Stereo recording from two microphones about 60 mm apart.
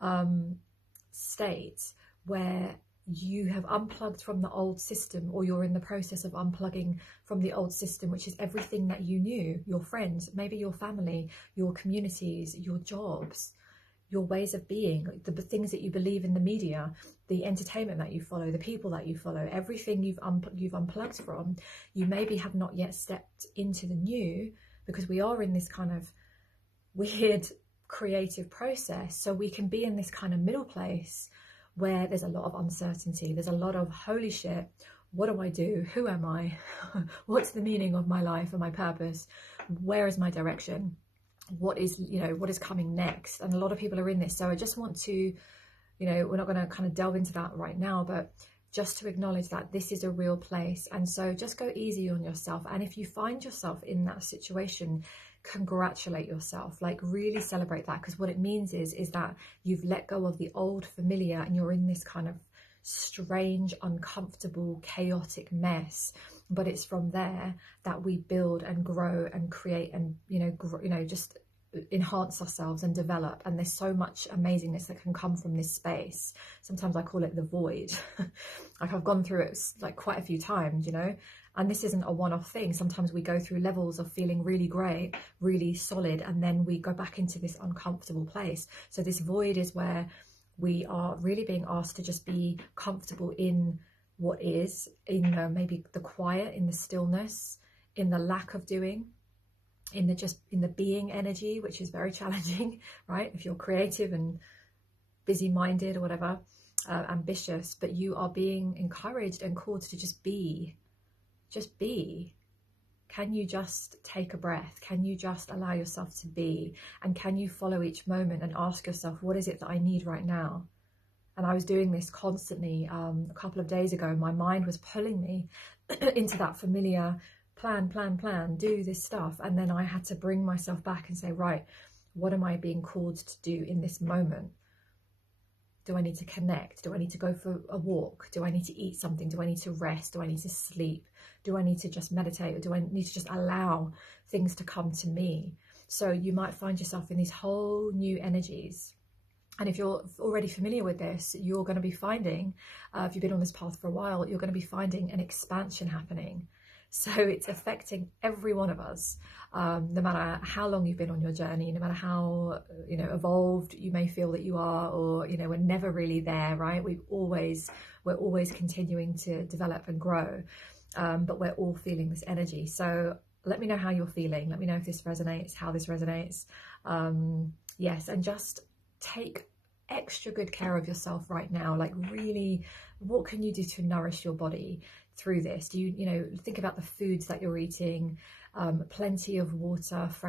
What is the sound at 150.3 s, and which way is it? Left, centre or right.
Speech, right.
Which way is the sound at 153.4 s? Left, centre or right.
Right.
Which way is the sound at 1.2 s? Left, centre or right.
Right.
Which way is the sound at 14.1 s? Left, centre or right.
Right.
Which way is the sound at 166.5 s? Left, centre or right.
Right.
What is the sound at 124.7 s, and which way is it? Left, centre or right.
A woman's voice, right.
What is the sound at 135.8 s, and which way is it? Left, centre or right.
A woman's voice, right.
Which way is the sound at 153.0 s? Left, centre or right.
Centre.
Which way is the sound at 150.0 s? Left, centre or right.
Centre.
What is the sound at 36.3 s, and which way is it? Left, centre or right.
Speech, right.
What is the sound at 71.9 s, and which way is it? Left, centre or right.
A woman's voice, right.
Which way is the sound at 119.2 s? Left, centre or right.
Right.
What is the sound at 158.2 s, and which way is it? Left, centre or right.
Speech, right.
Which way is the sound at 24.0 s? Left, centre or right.
Right.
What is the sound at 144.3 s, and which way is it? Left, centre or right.
Speech, right.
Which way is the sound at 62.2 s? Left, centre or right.
Right.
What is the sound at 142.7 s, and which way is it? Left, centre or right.
Speech, right.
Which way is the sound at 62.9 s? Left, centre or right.
Right.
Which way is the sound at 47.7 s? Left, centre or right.
Right.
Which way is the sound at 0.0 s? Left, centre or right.
Right.